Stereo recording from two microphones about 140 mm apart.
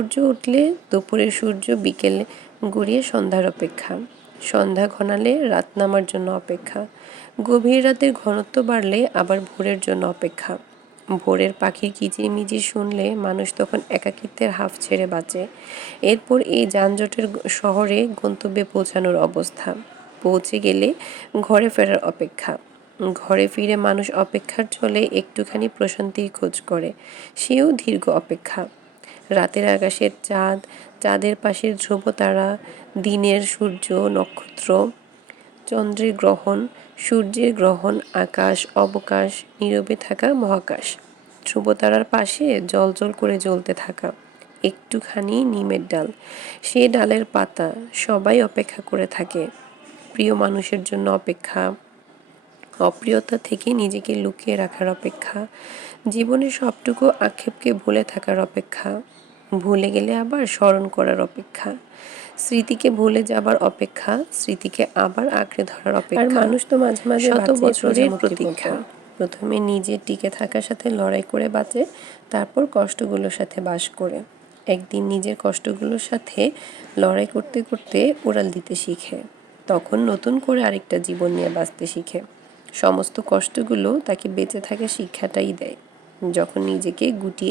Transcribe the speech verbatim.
সূর্য উঠলে দুপুরে সূর্য, বিকেলে গড়িয়ে সন্ধ্যার অপেক্ষা, সন্ধ্যা ঘনালে রাত নামার জন্য অপেক্ষা, গভীর রাতের ঘনত্ব বাড়লে আবার ভোরের জন্য অপেক্ষা। ভোরের পাখির কিচিরমিচির শুনলে মানুষ তখন একাকিত্বের হাঁফ ছেড়ে বাঁচে। এরপর এই যানজটের শহরে গন্তব্যে পৌঁছানোর অবস্থা, পৌঁছে গেলে ঘরে ফেরার অপেক্ষা। ঘরে ফিরে মানুষ অপেক্ষার চলে একটুখানি প্রশান্তির খোঁজ করে, সেও দীর্ঘ অপেক্ষা। রাতের আকাশের চাঁদ, চাঁদের পাশের ধ্রুবতারা, দিনের সূর্য, নক্ষত্র, চন্দ্রের গ্রহণ, সূর্যের গ্রহণ, আকাশ, অবকাশ, নীরবে থাকা মহাকাশ, ধ্রুবতারার পাশে জ্বলজ্বল করে জ্বলতে থাকা একটুখানি নিমের ডাল, সে ডালের পাতা, সবাই অপেক্ষা করে থাকে। প্রিয় মানুষের জন্য অপেক্ষা, অপ্রিয়তা থেকে নিজেকে লুকিয়ে রাখার অপেক্ষা, জীবনের সবটুকু আক্ষেপকে ভুলে থাকার অপেক্ষা, ভুলে গেলে আবার স্মরণ করার অপেক্ষা, স্মৃতিকে ভুলে যাবার অপেক্ষা, স্মৃতিকে আবার আঁকড়ে ধরার অপেক্ষা। আর মানুষ তো মাঝে মাঝে শত বছরের প্রতীক্ষা, প্রথমে নিজে টিকে থাকার সাথে লড়াই করে বাঁচে, তারপর কষ্টগুলোর সাথে বাস করে। একদিন নিজের কষ্টগুলোর সাথে লড়াই করতে করতে উড়াল দিতে শিখে, তখন নতুন করে আরেকটা জীবন নিয়ে বাঁচতে শিখে। সমস্ত কষ্টগুলো তাকে বেঁচে থাকার শিক্ষাটাই দেয়। যখন নিজেকে গুটিয়ে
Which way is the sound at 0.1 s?
50° right (ahead or behind).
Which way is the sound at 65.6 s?
55° right (ahead or behind).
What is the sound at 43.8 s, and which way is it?
Speech, 55° right (ahead or behind).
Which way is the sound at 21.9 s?
50° right (ahead or behind).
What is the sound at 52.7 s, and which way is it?
Speech, 50° right (ahead or behind).